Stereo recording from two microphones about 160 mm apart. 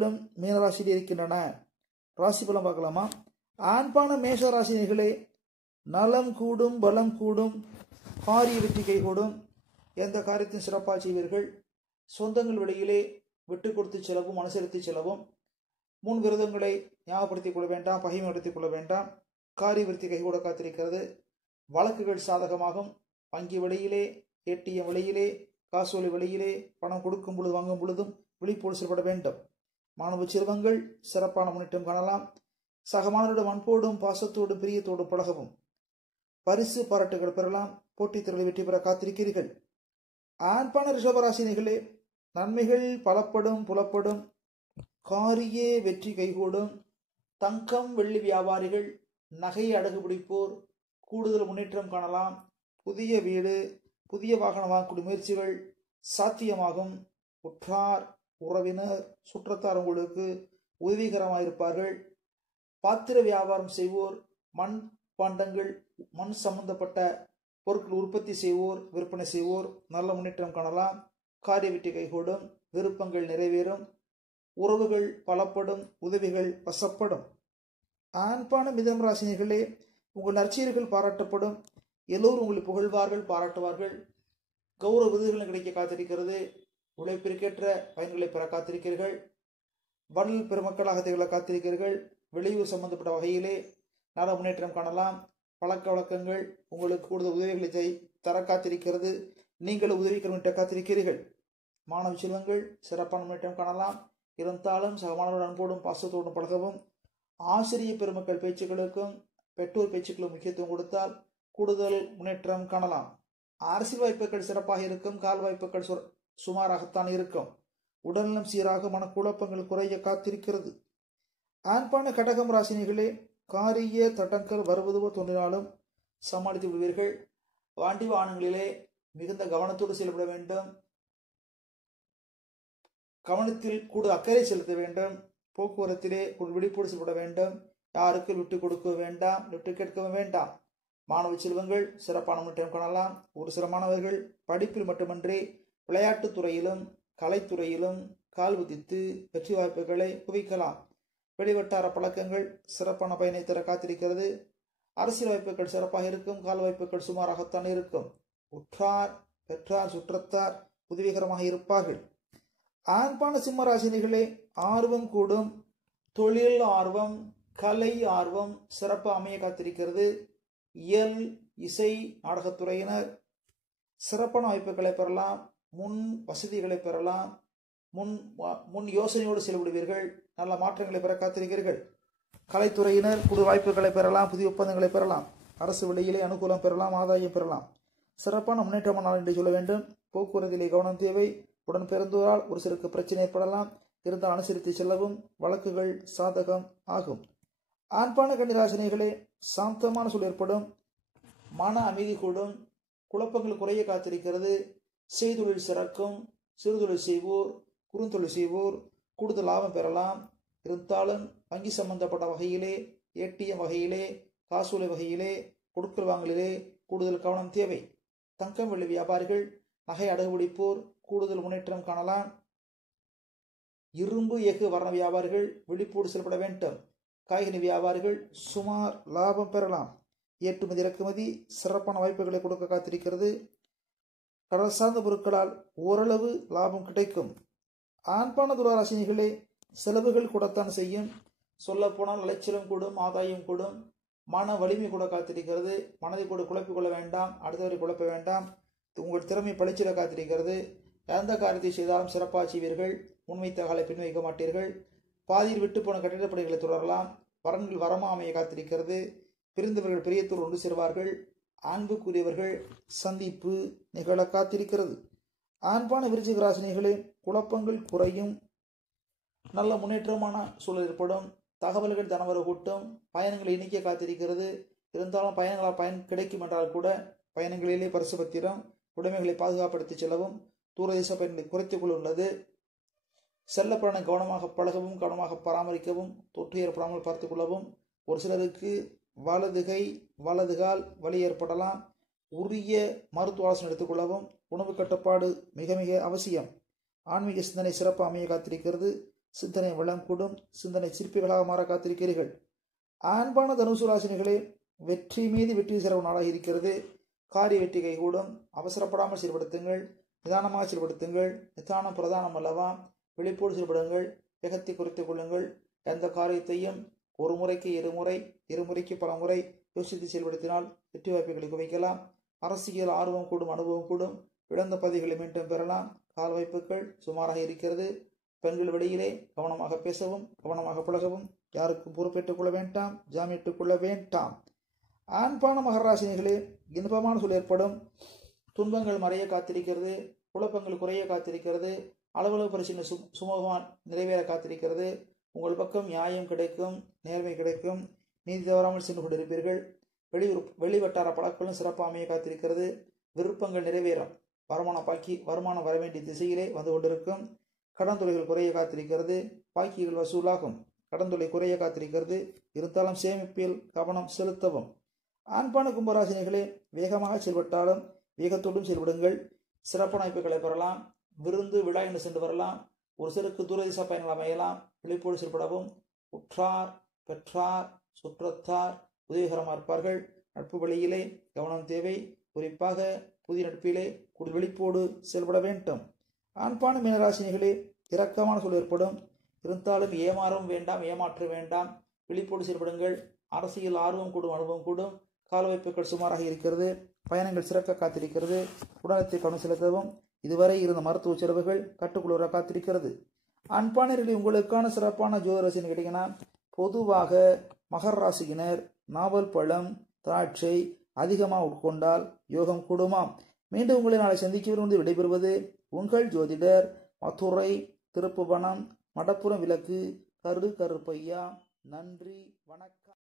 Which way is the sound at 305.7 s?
40° right (ahead or behind).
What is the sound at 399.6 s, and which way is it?
Speech, 30° right (ahead or behind).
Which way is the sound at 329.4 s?
45° right (ahead or behind).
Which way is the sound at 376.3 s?
45° right (ahead or behind).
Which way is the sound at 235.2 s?
45° right (ahead or behind).